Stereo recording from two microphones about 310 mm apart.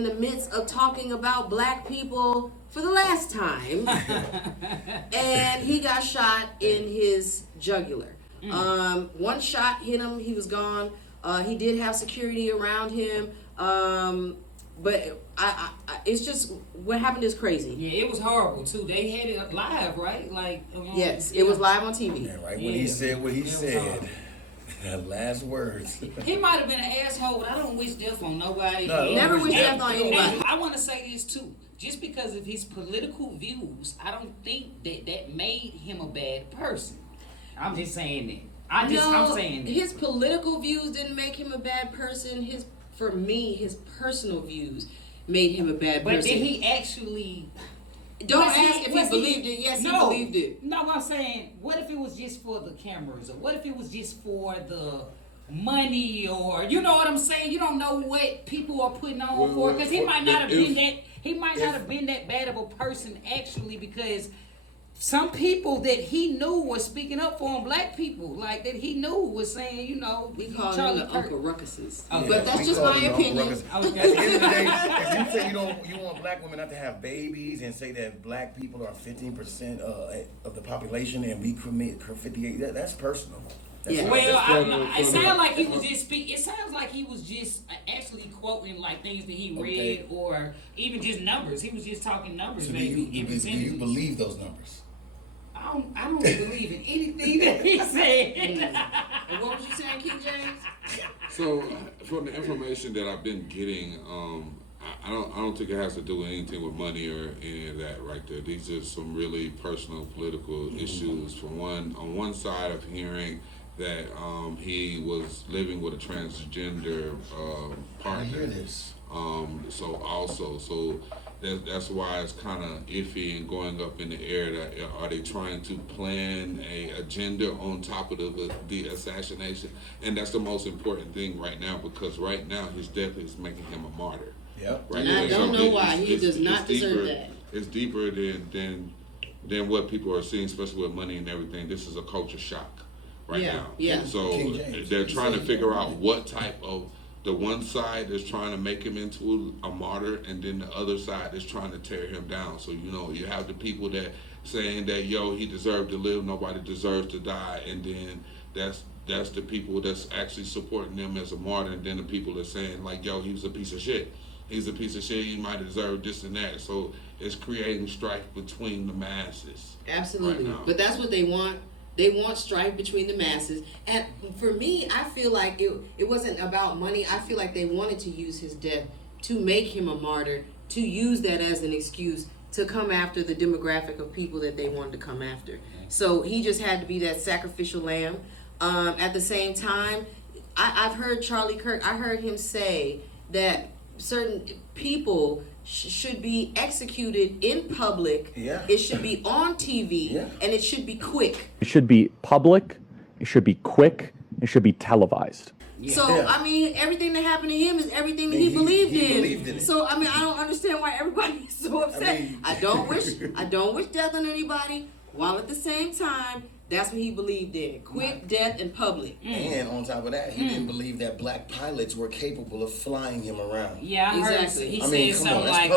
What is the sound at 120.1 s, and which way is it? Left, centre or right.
A man's voice, right.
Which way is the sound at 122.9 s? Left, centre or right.
Right.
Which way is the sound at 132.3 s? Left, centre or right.
Right.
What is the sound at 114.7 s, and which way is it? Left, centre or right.
A man's voice, right.